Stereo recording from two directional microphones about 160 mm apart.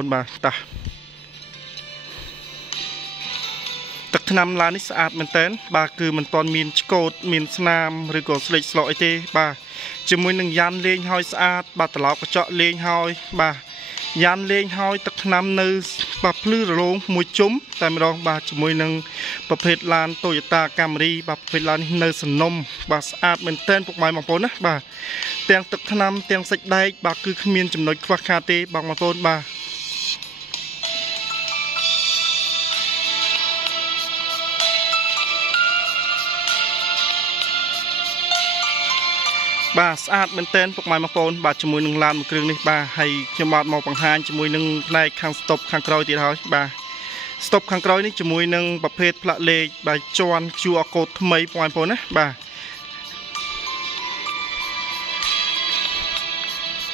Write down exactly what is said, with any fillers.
mà ta tất năm là nít sạch mình tên bà cứ mình toàn miền cột miền nam rồi có lịch lội tê bà chỉ muốn nâng gian lên hoi sạch bà tao lọc chọn lên hoi bà gian lên hoi tất năm nơi bà plư rồi mùi chúng tại mà đó bà chỉ muốn nâng bà phết lan Toyota Camry bà phết lan nơi sân nông bà sạch mình tên phục máy mà bốn á bà tiền tất năm tiền sạch đây bà cứ miền chấm nói qua khá tê bằng mà tôn bà bà sạch bên tên phục máy mà phone bà cho mùi nâng lan một kêu này bà hay cho mọt màu bằng hai cho mùi nâng này khang stop khang croi thì thôi bà stop khang croi này cho mùi nâng bập phết lạ lệ bà choan chua cột mấy ngoài phone á bà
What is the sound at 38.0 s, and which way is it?
Music, 35° left (ahead or behind).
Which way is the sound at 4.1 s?
5° left (ahead or behind).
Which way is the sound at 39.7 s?
Centre (ahead or behind).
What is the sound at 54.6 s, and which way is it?
Music, 35° left (ahead or behind).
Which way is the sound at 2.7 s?
35° left (ahead or behind).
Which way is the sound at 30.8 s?
40° left (ahead or behind).